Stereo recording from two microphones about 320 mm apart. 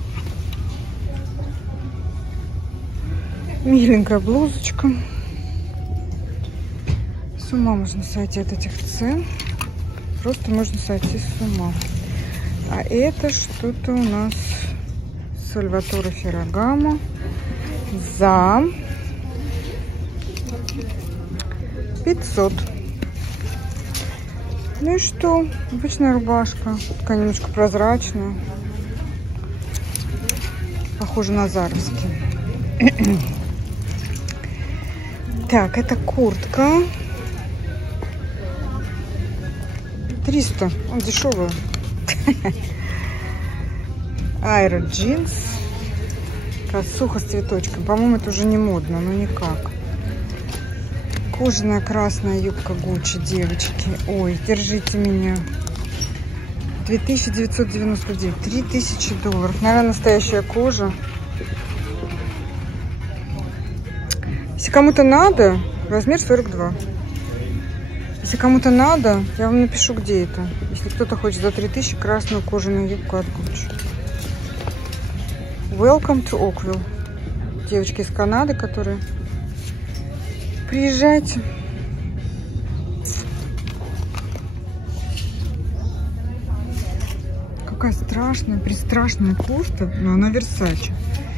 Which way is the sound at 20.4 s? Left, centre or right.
Centre.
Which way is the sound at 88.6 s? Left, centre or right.
Left.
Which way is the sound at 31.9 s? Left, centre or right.
Centre.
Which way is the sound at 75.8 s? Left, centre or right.
Centre.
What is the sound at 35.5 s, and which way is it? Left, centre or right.
Speech, centre.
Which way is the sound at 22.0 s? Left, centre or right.
Centre.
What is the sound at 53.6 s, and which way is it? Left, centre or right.
A woman's voice, centre.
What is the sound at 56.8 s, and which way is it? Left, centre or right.
A woman's voice, centre.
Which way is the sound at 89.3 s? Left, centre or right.
Centre.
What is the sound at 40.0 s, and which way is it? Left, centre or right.
Music, centre.